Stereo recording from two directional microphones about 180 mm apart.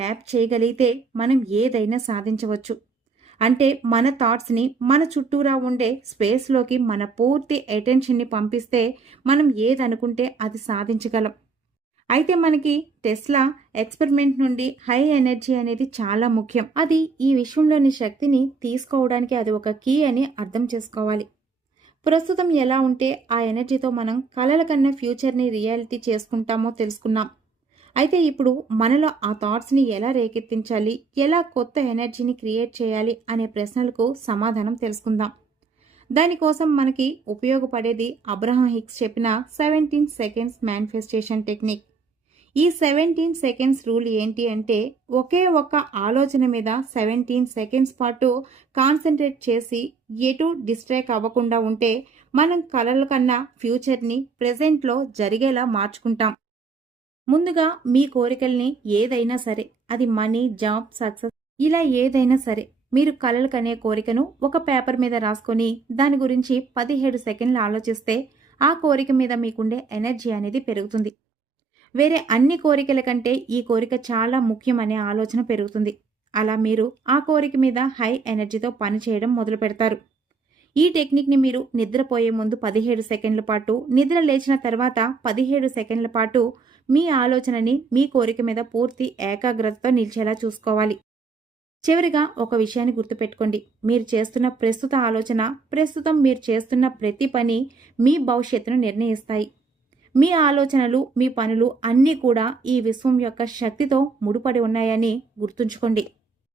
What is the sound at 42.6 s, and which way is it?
A woman's voice, 35° right (ahead or behind).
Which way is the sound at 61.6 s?
15° right (ahead or behind).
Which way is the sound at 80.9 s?
20° right (ahead or behind).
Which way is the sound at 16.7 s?
20° right (ahead or behind).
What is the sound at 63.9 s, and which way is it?
Speech, 25° right (ahead or behind).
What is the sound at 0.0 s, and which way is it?
Speech, 35° right (ahead or behind).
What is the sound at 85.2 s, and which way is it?
Speech, 25° right (ahead or behind).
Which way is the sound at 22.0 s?
25° right (ahead or behind).